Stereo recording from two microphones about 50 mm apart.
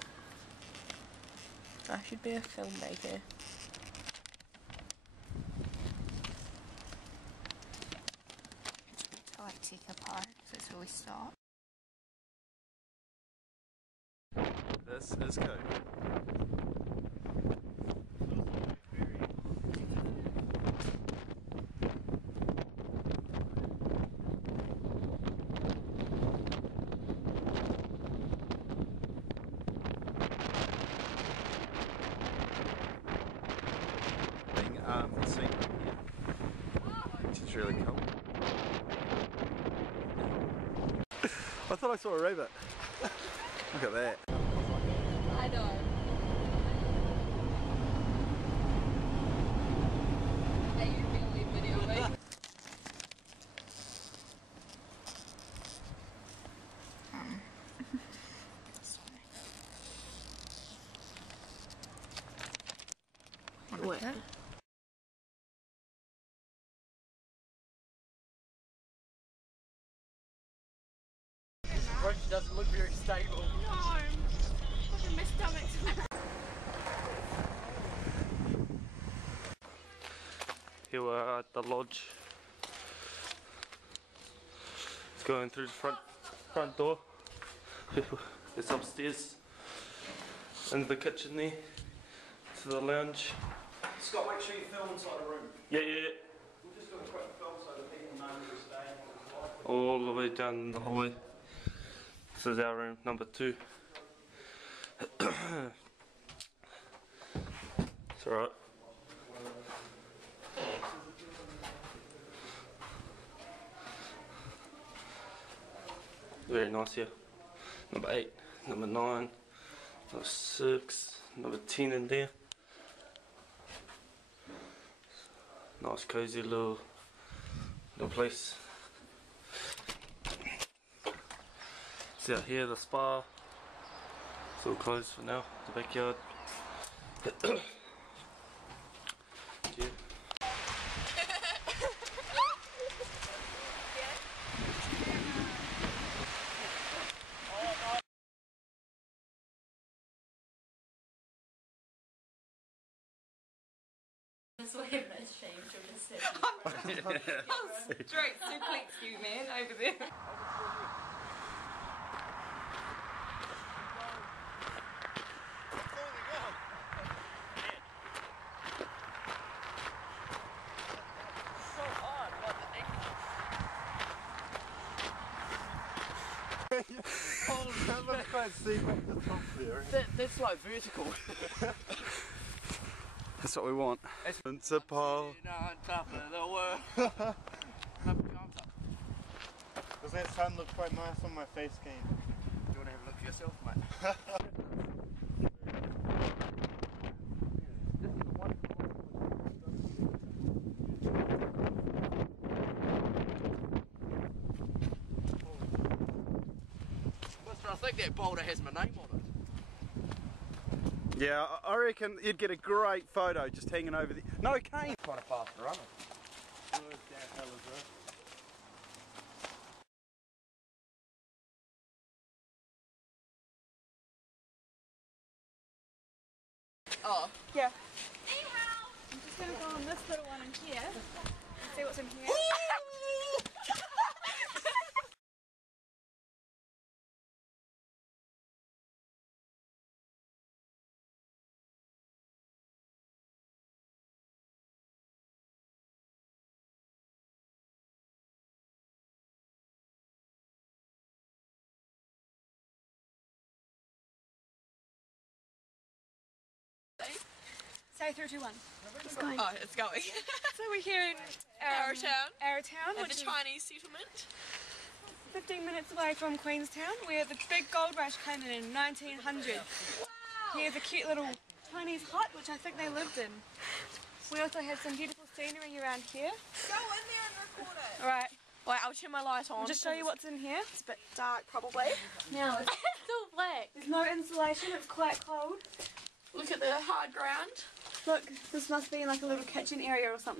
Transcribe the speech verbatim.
I should be a filmmaker. I like to take apart, so that's where we start. This is Cody. Um, the scene here, which is really cool. I thought I saw a rabbit. Look at that. I know. Are you really videoing? um. What? What? Roach doesn't look very stable. No! Look at my stomach. Here we are at the lodge. It's going through the front front door. It's upstairs. In the kitchen there. To the lounge. Scott, make sure you film inside the room. Yeah, yeah, yeah. We'll just do a quick film so the people know where we're staying. All the way down the hallway. This is our room, number two. It's alright. Very nice here. Number eight, number nine, number six, number ten in there. Nice cozy little, little place. It's out here, the spa. It's all closed for now, the backyard. Yeah. This way of no shame to just sit. Oh, straight suplex you, man, over there. Oh, that looks quite steep at the top there. That, that's like vertical. That's what we want. Principal. On top of the world. Does that sun look quite nice on my face cam? Do you want to have a look for yourself, mate? I think that boulder has my name on it. Yeah, I reckon you'd get a great photo just hanging over the... No, Kane! Trying to pass the runner. Oh. Yeah. Hey, Ralph! I'm just going to go on this little one in here and see what's in here. Say three, two, one. It's going. Oh, it's going. So we're here in um, Arrowtown. Arrowtown, at which the Chinese settlement. fifteen minutes away from Queenstown, where the big gold rush came in in nineteen hundred. Wow. Here's a cute little Chinese hut, which I think they lived in. We also have some beautiful scenery around here. Go in there and record it. Alright. Wait, I'll turn my light on. I'll just show you what's in here. It's a bit dark, probably. Now it's still black. There's no insulation. It's quite cold. Look at the hard ground. Look, this must be like a little kitchen area or something.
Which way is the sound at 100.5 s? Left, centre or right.
Centre.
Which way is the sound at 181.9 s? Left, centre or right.
Centre.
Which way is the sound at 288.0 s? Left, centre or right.
Right.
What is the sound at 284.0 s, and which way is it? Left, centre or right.
A woman's voice, left.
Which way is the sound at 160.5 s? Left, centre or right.
Right.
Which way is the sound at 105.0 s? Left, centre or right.
Left.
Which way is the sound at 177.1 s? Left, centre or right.
Centre.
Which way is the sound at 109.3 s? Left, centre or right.
Left.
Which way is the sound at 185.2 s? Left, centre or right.
Left.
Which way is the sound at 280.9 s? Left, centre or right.
Left.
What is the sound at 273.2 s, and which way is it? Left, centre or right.
Speech, centre.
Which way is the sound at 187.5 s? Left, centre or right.
Left.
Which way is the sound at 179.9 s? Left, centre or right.
Left.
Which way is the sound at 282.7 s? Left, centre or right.
Centre.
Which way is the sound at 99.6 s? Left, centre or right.
Centre.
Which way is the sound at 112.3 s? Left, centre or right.
Centre.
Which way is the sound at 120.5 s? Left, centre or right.
Left.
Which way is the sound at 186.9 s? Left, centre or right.
Centre.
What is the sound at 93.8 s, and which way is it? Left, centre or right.
Speech, centre.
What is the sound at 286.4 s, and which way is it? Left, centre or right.
Speech, right.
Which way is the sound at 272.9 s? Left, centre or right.
Right.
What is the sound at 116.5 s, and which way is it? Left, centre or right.
Speech, centre.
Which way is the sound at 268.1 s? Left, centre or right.
Centre.